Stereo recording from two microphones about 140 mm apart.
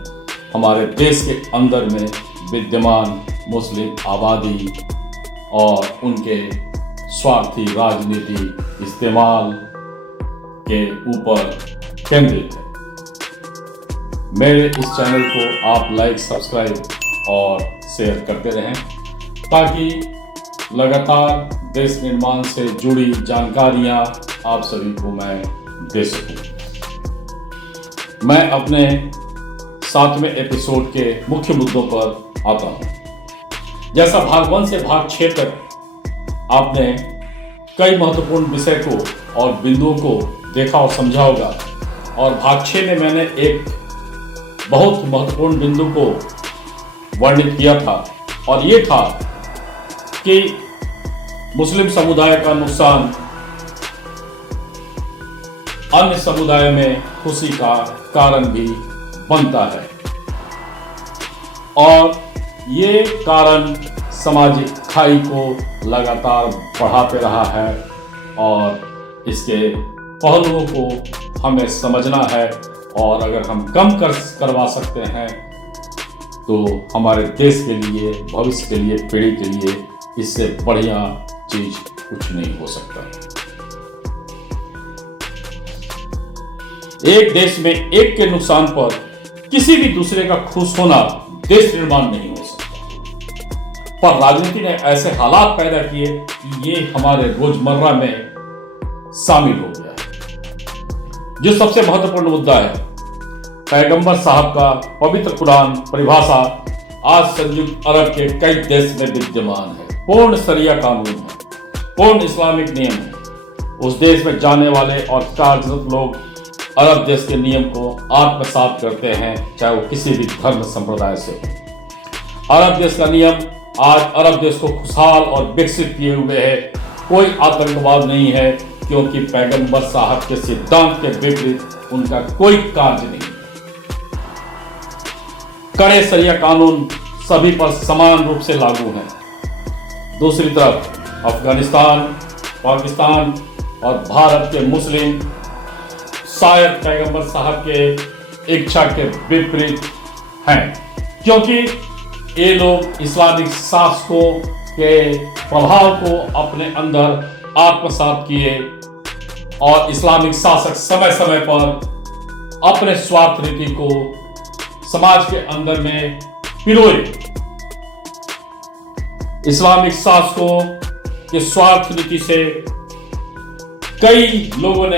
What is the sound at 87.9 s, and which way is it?
Speech, 35° left (ahead or behind).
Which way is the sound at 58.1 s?
40° left (ahead or behind).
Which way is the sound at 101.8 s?
Centre (ahead or behind).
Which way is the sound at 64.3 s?
25° left (ahead or behind).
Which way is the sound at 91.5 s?
45° left (ahead or behind).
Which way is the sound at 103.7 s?
30° left (ahead or behind).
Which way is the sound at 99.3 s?
35° left (ahead or behind).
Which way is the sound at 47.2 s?
30° left (ahead or behind).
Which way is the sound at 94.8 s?
40° left (ahead or behind).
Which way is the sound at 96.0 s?
Centre (ahead or behind).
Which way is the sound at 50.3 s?
35° left (ahead or behind).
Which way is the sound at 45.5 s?
Centre (ahead or behind).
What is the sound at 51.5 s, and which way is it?
Speech, 40° left (ahead or behind).